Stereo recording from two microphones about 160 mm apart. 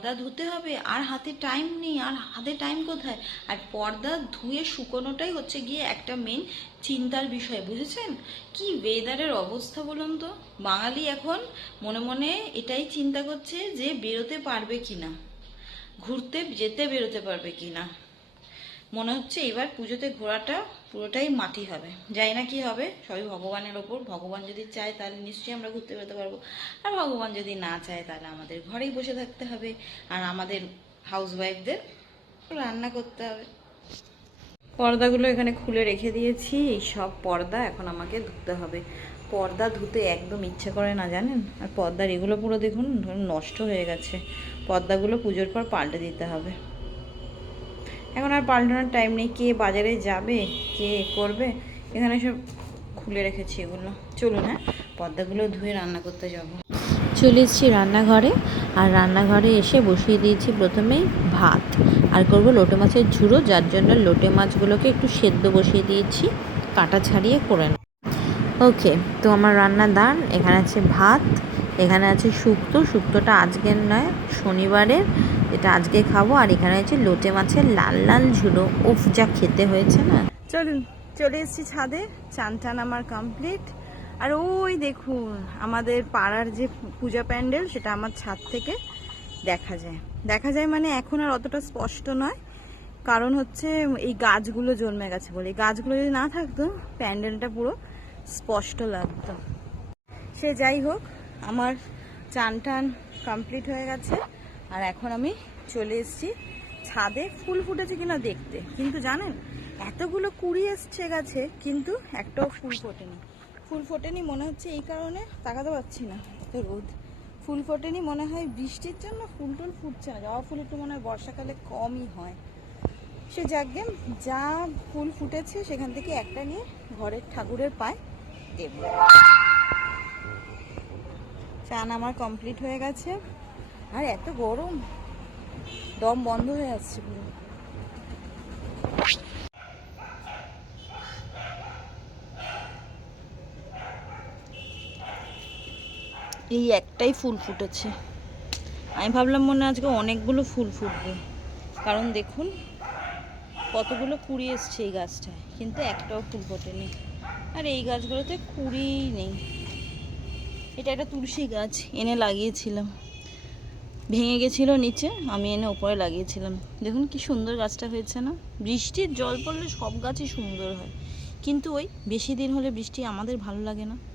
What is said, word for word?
পর্দা ধুতে হবে, আর হাতে টাইম নেই, আর হাতে টাইম কোথায়? আর পর্দা ধুয়ে শুকোনোটাই হচ্ছে গিয়ে একটা মেন চিন্তার বিষয়, বুঝেছেন? কি ওয়েদারের অবস্থা বলুন তো। বাঙালি এখন মনে মনে এটাই চিন্তা করছে যে বেরোতে পারবে কিনা, ঘুরতে যেতে বেরোতে পারবে কিনা। মনে হচ্ছে এবার পুজোতে ঘোরাটা পুরোটাই মাটি হবে, যাই না কি হবে, সবই ভগবানের ওপর। ভগবান যদি চায় তাহলে নিশ্চয়ই আমরা ঘুরতে বেরোতে পারবো, আর ভগবান যদি না চায় তাহলে আমাদের ঘরেই বসে থাকতে হবে, আর আমাদের হাউসওয়াইফদের রান্না করতে হবে। পর্দাগুলো এখানে খুলে রেখে দিয়েছি, এই সব পর্দা এখন আমাকে ধুতে হবে। পর্দা ধুতে একদম ইচ্ছে করে না জানেন, আর পর্দার এগুলো পুরো দেখুন নষ্ট হয়ে গেছে। পর্দাগুলো পুজোর পর পাল্টে দিতে হবে। এখন আর পাল্টানোর টাইম নেই, কে বাজারে যাবে, কে করবে, এখানে সব খুলে রেখেছি এগুলো। চলুন হ্যাঁ পর্দাগুলো ধুয়ে রান্না করতে যাব। চলে এসেছি রান্নাঘরে, আর রান্নাঘরে এসে বসিয়ে দিয়েছি প্রথমেই ভাত, আর করব লোটে মাছের ঝুড়ো, যার জন্য লোটে মাছগুলোকে একটু সেদ্ধ বসিয়ে দিয়েছি, কাটা ছাড়িয়ে করে নেব। ওকে, তো আমার রান্না দান। এখানে আছে ভাত, এখানে আছে শুক্তো, শুক্তোটা আজকের নয় শনিবারের, এটা আজকে খাবো। আর এখানে আছে লোটে মাছের লাল লাল ঝুড়ো, উফ যা খেতে হয়েছে না। চলুন চলে এসেছি ছাদে, চান টান আমার কমপ্লিট। আর ওই দেখুন আমাদের পাড়ার যে পূজা প্যান্ডেল, সেটা আমার ছাদ থেকে দেখা যায়। দেখা যায় মানে এখন আর অতটা স্পষ্ট নয়, কারণ হচ্ছে এই গাছগুলো জন্মে গেছে বলে। এই গাছগুলো যদি না থাকতো প্যান্ডেলটা পুরো স্পষ্ট লাগতো। সে যাই হোক, আমার চান টান কমপ্লিট হয়ে গেছে, আর এখন আমি চলে এসেছি ছাদে। ফুল ফুটেছে কিনা দেখতে, কিন্তু জানেন এতগুলো কুড়ি এসছে গাছে, কিন্তু একটাও ফুল ফোটেনি। ফুল ফোটেনি মনে হচ্ছে এই কারণে, তাকাতে পারছি না এত রোদ। ফুল ফোটেনি মনে হয় বৃষ্টির জন্য ফুল টুল ফুটছে না। জবা ফুল একটু মনে হয় বর্ষাকালে কমই হয়। সে যাকে যা ফুল ফুটেছে সেখান থেকে একটা নিয়ে ঘরের ঠাকুরের পায়ে দেব। চান আমার কমপ্লিট হয়ে গেছে, আর এত গরম, দম বন্ধ হয়ে আসছে পুরো। এই একটাই ফুল ফুটেছে, আমি ভাবলাম মনে আজকে অনেকগুলো ফুল ফুটবে, কারণ দেখুন কতগুলো কুড়ি এসছে এই গাছটায়, কিন্তু একটাও ফুল ফোটেনি। আর এই গাছগুলোতে কুড়িই নেই। এটা একটা তুলসী গাছ এনে লাগিয়েছিলাম, ভেঙে গেছিলো নিচে, আমি এনে উপরে লাগিয়েছিলাম। দেখুন কি সুন্দর গাছটা হয়েছে না। বৃষ্টির জল পড়লে সব গাছই সুন্দর হয়, কিন্তু ওই বেশি দিন হলে বৃষ্টি আমাদের ভালো লাগে না।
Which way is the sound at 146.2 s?
Centre (ahead or behind).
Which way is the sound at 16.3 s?
5° left (ahead or behind).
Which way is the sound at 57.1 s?
30° right (ahead or behind).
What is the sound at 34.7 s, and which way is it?
A woman's voice, 10° left (ahead or behind).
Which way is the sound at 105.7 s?
10° left (ahead or behind).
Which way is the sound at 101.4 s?
5° left (ahead or behind).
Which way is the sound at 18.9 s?
10° left (ahead or behind).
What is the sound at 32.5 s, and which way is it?
A woman's voice, 5° right (ahead or behind).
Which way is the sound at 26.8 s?
15° left (ahead or behind).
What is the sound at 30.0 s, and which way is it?
A woman's voice, 15° left (ahead or behind).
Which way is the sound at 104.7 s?
Centre (ahead or behind).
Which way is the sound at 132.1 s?
5° left (ahead or behind).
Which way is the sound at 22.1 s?
15° left (ahead or behind).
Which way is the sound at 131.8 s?
15° left (ahead or behind).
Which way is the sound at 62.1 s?
25° right (ahead or behind).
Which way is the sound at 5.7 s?
15° left (ahead or behind).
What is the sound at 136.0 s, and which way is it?
Speech, 10° left (ahead or behind).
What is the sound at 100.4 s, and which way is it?
Speech, 15° left (ahead or behind).